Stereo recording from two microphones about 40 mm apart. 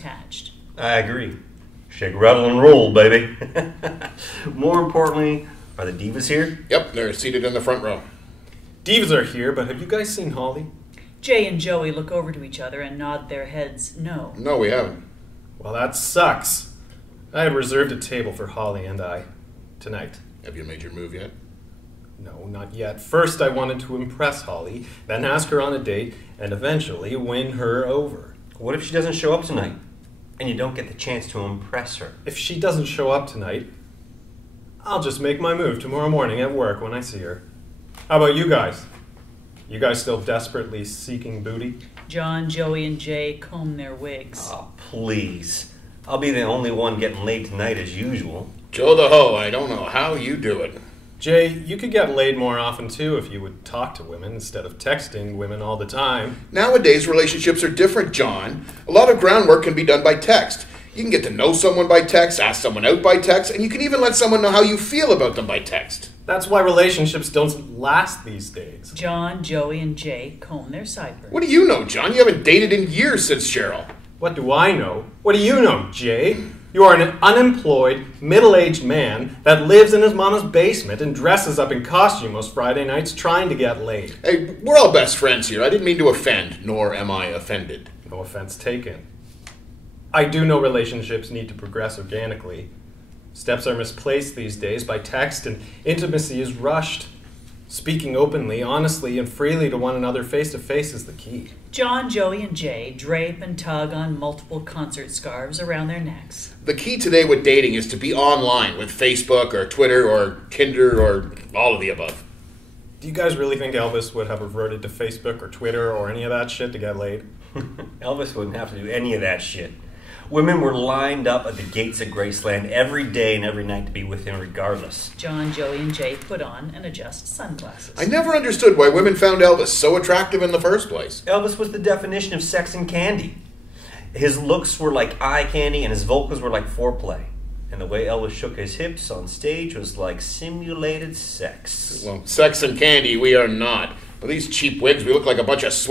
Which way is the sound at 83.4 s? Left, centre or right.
Centre.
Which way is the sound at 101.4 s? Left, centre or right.
Centre.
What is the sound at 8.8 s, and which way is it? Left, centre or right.
Speech, centre.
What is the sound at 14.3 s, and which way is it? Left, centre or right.
Speech, centre.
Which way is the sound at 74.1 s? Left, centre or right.
Centre.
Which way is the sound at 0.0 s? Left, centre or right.
Centre.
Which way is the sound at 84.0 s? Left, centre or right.
Centre.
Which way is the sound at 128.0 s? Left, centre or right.
Centre.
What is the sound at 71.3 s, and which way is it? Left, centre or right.
Speech, centre.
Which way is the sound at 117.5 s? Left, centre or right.
Right.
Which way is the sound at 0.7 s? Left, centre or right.
Right.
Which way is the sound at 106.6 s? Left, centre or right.
Centre.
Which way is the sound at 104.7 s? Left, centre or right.
Centre.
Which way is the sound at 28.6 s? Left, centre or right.
Right.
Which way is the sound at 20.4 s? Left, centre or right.
Centre.